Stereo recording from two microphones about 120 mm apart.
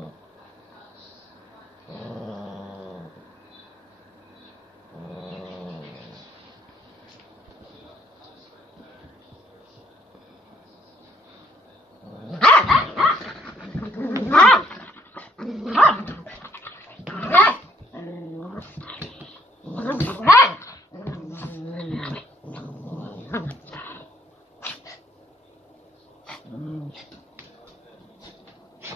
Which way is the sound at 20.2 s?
25° left (ahead or behind).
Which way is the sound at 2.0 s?
10° left (ahead or behind).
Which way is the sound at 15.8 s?
15° left (ahead or behind).